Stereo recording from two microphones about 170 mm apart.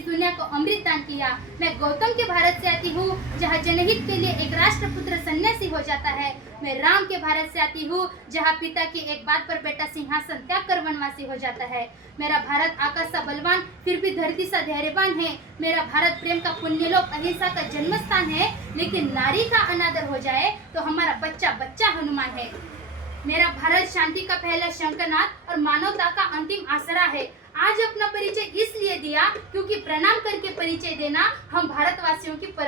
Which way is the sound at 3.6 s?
20° right (ahead or behind).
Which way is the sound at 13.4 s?
20° right (ahead or behind).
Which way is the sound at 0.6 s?
20° right (ahead or behind).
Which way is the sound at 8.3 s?
15° right (ahead or behind).